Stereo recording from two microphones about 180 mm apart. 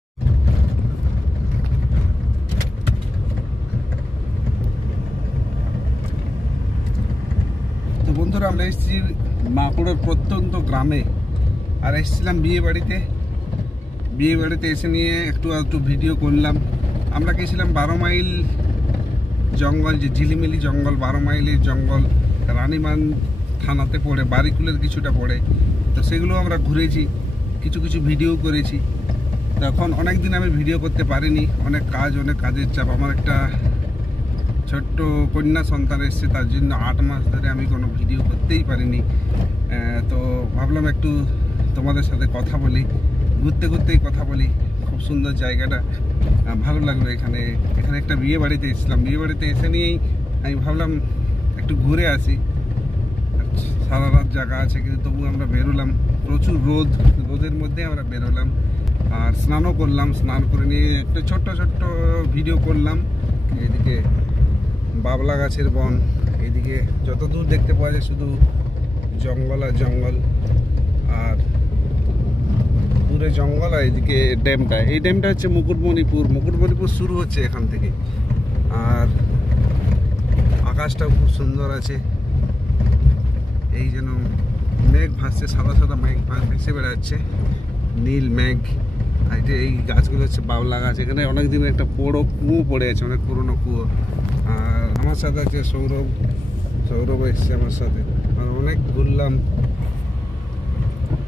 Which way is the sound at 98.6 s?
40° left (ahead or behind).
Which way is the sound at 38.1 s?
5° left (ahead or behind).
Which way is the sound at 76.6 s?
10° left (ahead or behind).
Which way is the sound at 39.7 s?
5° left (ahead or behind).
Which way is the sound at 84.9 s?
5° left (ahead or behind).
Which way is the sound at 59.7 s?
5° left (ahead or behind).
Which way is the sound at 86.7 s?
5° left (ahead or behind).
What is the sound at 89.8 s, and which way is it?
Speech, 15° left (ahead or behind).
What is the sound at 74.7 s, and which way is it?
Speech, 15° left (ahead or behind).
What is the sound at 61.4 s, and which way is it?
Speech, 5° left (ahead or behind).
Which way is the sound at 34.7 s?
5° left (ahead or behind).